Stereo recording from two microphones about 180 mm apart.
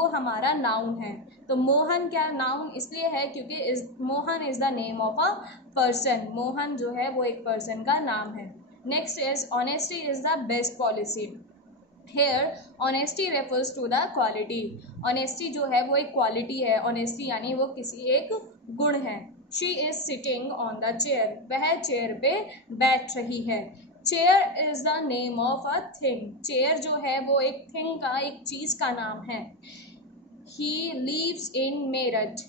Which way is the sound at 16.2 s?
70° left (ahead or behind).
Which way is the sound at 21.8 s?
75° left (ahead or behind).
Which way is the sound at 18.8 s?
70° left (ahead or behind).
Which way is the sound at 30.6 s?
70° left (ahead or behind).